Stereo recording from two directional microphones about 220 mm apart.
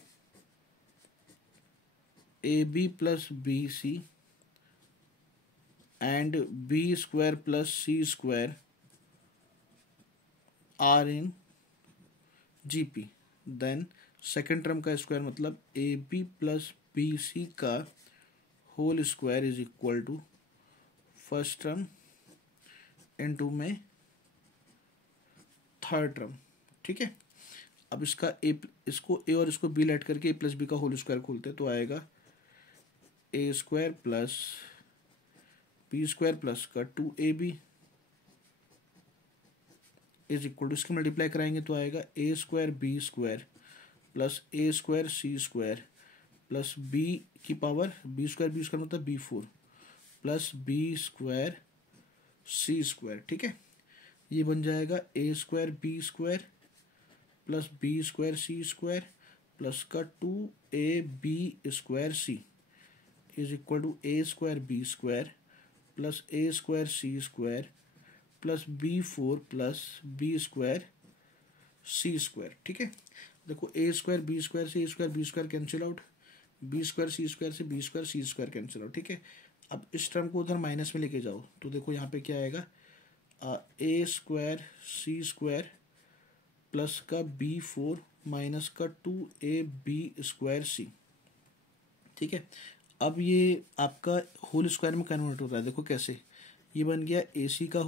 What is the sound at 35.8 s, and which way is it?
Speech, 40° left (ahead or behind).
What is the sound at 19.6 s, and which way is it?
Speech, 40° left (ahead or behind).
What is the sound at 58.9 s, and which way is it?
Speech, 40° left (ahead or behind).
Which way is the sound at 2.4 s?
45° left (ahead or behind).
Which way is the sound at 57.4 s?
40° left (ahead or behind).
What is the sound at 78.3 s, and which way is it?
Speech, 35° left (ahead or behind).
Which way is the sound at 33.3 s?
40° left (ahead or behind).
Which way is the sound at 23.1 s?
40° left (ahead or behind).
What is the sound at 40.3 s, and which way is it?
Speech, 40° left (ahead or behind).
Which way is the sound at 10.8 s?
40° left (ahead or behind).